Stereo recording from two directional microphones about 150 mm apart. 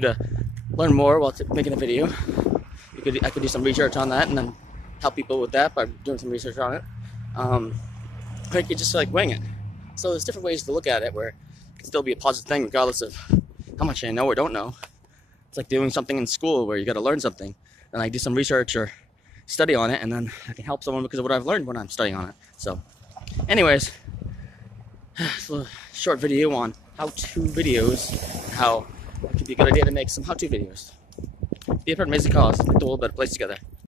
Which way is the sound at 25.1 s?
Centre (ahead or behind).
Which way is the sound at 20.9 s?
Centre (ahead or behind).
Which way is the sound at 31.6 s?
Centre (ahead or behind).